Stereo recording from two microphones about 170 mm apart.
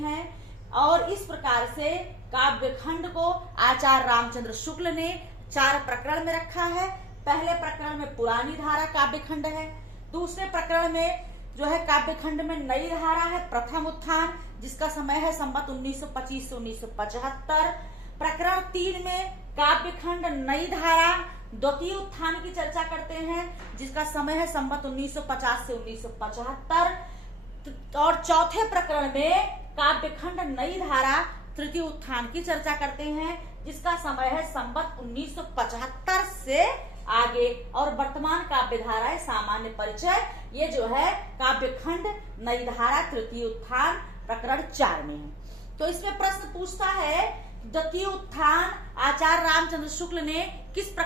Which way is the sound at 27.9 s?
Centre (ahead or behind).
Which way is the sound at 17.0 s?
5° right (ahead or behind).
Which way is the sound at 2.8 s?
20° right (ahead or behind).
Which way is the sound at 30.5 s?
Centre (ahead or behind).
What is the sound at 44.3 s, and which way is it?
A woman's voice, 15° right (ahead or behind).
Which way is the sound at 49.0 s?
10° right (ahead or behind).